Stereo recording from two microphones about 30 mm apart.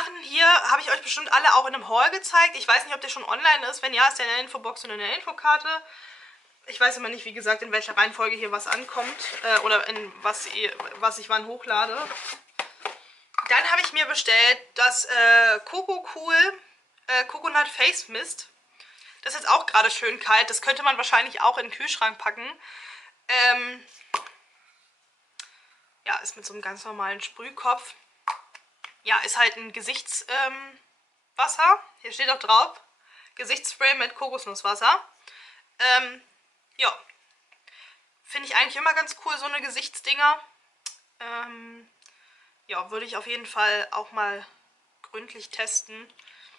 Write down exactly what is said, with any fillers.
Hier habe ich euch bestimmt alle auch in einem Haul gezeigt. Ich weiß nicht, ob der schon online ist. Wenn ja, ist der in der Infobox und in der Infokarte. Ich weiß immer nicht, wie gesagt, in welcher Reihenfolge hier was ankommt. Äh, oder in was, was ich wann hochlade. Dann habe ich mir bestellt das äh, Coco Cool äh, Coconut Face Mist. Das ist jetzt auch gerade schön kalt. Das könnte man wahrscheinlich auch in den Kühlschrank packen. Ähm, ja, ist mit so einem ganz normalen Sprühkopf. Ja, ist halt ein Gesichtswasser. Ähm, Hier steht auch drauf. Gesichtsspray mit Kokosnusswasser. Ähm, ja. Finde ich eigentlich immer ganz cool, so eine Gesichtsdinger. Ähm, ja, würde ich auf jeden Fall auch mal gründlich testen.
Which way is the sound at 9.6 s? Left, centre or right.
Centre.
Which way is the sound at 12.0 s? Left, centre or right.
Left.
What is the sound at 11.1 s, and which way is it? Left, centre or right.
Speech, left.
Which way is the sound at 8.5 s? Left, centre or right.
Left.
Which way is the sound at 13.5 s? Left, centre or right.
Centre.